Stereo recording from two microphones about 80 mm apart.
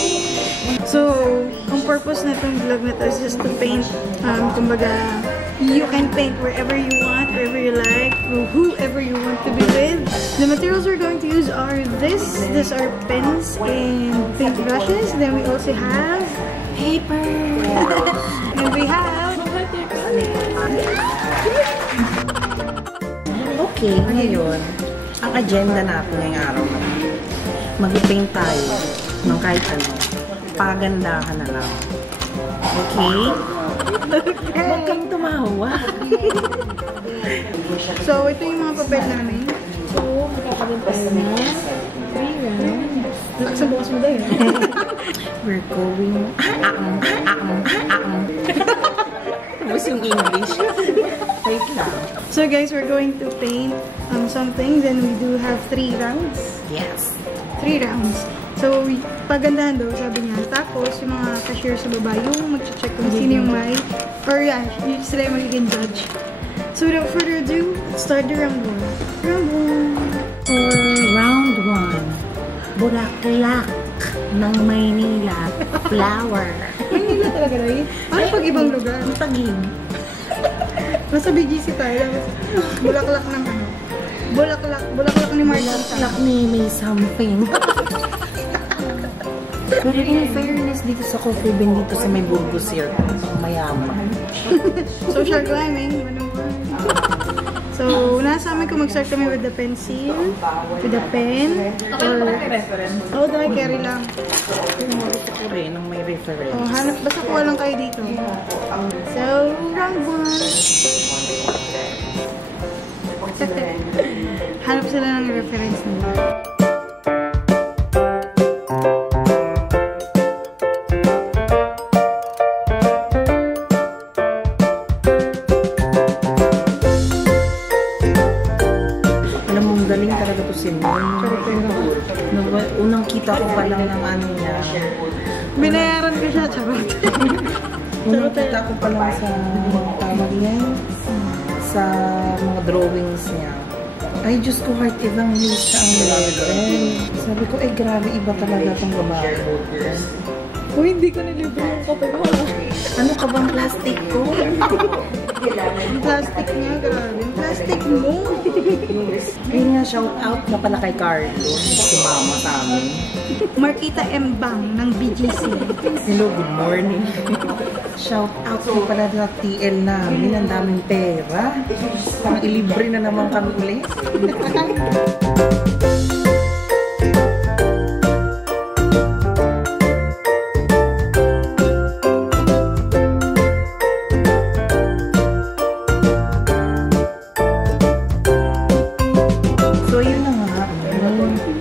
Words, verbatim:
So, ang purpose na itong vlog na to is just to paint. Um, kumbaga, you can paint wherever you want, wherever you like, whoever you want to be with. The materials we're going to use are this. These are pens and paint brushes. Then we also have paper. And we have okay, ngayon, ang agenda natin ngayong araw na mag-paint tayo ng kahit ano. Pagandahan na lang. Okay? Okay. Huwag kang tumawa. So, ito yung mga papel namin. So, makakabintas na. Three rounds. Lakas ang bukas mo dahil. We're going... Aang, aang, aang. Tapos yung English. Wait lang. So, guys, we're going to paint um, something. Then, we do have three rounds. Yes. Three rounds. So, pagandahan daw, sabi niya. Tapos, yung mga cashier sa baba, yung mag-check kung sino yung may, or yeah, yung sila yung magiging judge. So, without further ado, let's start the round one. Round one. For round one, Bulaklak ng Maynila. Flower. Maynila talaga na yun? Ano pag ibang lugar? Tagig. Nasa B G C tayo. Bulaklak ng ano? Bulaklak. Bulaklak ni Martin. Bulaklak ni may something. Pero in fairness, dito sa Coffee Bean, dito sa may Burgos here, mayaman. Social climbing, ano mo. So, nasa amin kung mag-start kami with the pencil, with the pen, or... Oh, dahil carry lang. Gusto ko rin ang may reference. Oh, hanap, basta kuha lang kayo dito. So, round one. Hanap sila ng reference nila. Galing talaga to si Mo. Unang kita ko pa lang ng ano niya. Binayaran ko siya, charot. Unang kita ko pa lang sa tawag yan. Sa mga drawings niya. Ay, Diyos ko, heart evangelista ang level. Sabi ko, ay grabe, iba talaga itong babae. O, hindi ko nilibre yung kape mo. Ano ka bang plastic ko? Yung plastic niya, grabe. Yung plastic mo. Yun nga, shout out na pala kay Carlo. Si mama sa amin. Marquita M. Bang ng B G C. Hello, good morning. Shout out na pala sa T L namin. Ang daming pera. Pang ilibre na naman kami ulit.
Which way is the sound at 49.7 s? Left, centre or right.
Centre.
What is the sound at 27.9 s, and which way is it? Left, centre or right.
Speech, centre.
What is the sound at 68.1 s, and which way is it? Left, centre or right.
A woman's voice, centre.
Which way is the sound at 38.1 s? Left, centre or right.
Centre.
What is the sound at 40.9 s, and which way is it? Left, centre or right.
A woman's voice, left.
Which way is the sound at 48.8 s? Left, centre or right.
Centre.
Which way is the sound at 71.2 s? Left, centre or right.
Centre.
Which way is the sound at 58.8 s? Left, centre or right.
Centre.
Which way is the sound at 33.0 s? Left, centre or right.
Centre.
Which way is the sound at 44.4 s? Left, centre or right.
Centre.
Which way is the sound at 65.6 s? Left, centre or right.
Right.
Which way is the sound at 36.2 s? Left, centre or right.
Centre.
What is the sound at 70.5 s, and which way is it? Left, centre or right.
Music, centre.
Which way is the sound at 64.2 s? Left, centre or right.
Centre.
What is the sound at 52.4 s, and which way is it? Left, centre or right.
Speech, centre.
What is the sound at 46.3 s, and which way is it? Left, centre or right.
Speech, centre.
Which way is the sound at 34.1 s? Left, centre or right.
Centre.